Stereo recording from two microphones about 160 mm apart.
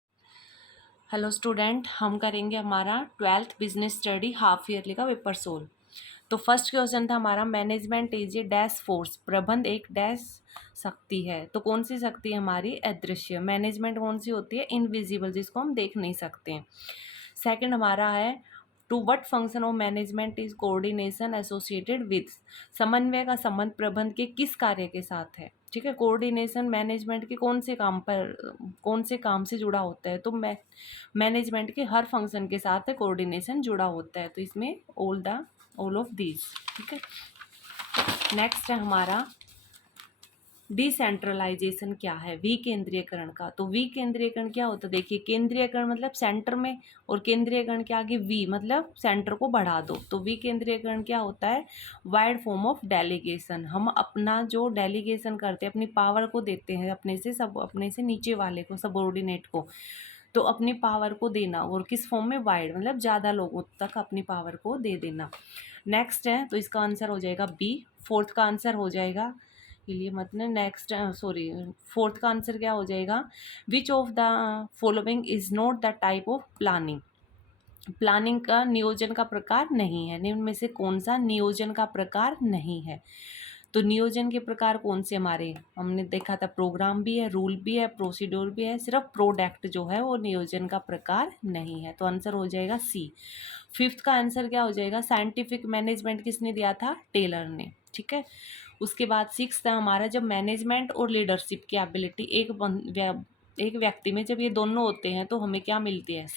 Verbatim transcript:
Hello student, हम करेंगे हमारा twelfth business study half yearly का पेपर सोल्व। तो फर्स्ट क्वेश्चन था हमारा, management is a dash force, प्रबंध एक डैश शक्ति है। तो कौन सी शक्ति हमारी? अदृश्य। मैनेजमेंट कौन सी होती है? इनविजिबल, जिसको हम देख नहीं सकते हैं। सेकंड हमारा है, to what function of management is coordination associated with, समन्वय का संबंध प्रबंध के किस कार्य के साथ है। ठीक है, कोऑर्डिनेशन मैनेजमेंट के कौन से काम पर कौन से काम से जुड़ा होता है? तो मै मैनेजमेंट के हर फंक्शन के साथ है कोऑर्डिनेशन जुड़ा होता है। तो इसमें all the all of these. ठीक है, नेक्स्ट है हमारा, डिसेंट्रलाइजेशन क्या है? विकेंद्रीयकरण का। तो विकेंद्रीयकरण क्या होता है? देखिए, केंद्रीयकरण मतलब सेंटर में, और केंद्रीयकरण के आगे वी मतलब सेंटर को बढ़ा दो। तो विकेंद्रीयकरण क्या होता है? Wide form of delegation. हम अपना जो डेलीगेशन करते हैं, अपनी पावर को देते हैं अपने से सब अपने से नीचे वाले को, सबऑर्डिनेट को। तो अपनी पावर को देना, और किस फॉर्म में? वाइड, मतलब ज़्यादा लोगों तक अपनी पावर को दे देना। नेक्स्ट है, तो इसका आंसर हो जाएगा बी। फोर्थ का आंसर हो जाएगा, लिए मतलब नेक्स्ट सॉरी फोर्थ का आंसर क्या हो जाएगा? Which of the following is not the type of planning. Planning का नियोजन का प्रकार नहीं है। निम्न में से कौन सा नियोजन का प्रकार नहीं है? तो नियोजन के प्रकार कौन से हमारे हमने देखा था? प्रोग्राम भी है, रूल भी है, प्रोसीड्योर भी है, सिर्फ प्रोडक्ट जो है वो नियोजन का प्रकार नहीं है। तो आंसर हो जाएगा सी। फिफ्थ का आंसर क्या हो जाएगा? साइंटिफिक मैनेजमेंट किसने दिया था? टेलर ने। ठीक है, उसके बाद सिक्स था हमारा, जब मैनेजमेंट और लीडरशिप की एबिलिटी एक एक व्यक्ति में जब ये दोनों होते हैं तो हमें क्या मिलती है?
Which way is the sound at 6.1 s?
30° left (ahead or behind).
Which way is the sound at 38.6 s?
40° left (ahead or behind).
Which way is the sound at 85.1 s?
40° left (ahead or behind).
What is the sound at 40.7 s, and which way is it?
A woman's voice, 45° left (ahead or behind).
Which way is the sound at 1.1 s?
30° left (ahead or behind).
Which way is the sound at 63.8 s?
50° left (ahead or behind).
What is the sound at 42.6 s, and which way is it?
Speech, 40° left (ahead or behind).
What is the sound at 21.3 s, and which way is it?
A woman's voice, 35° left (ahead or behind).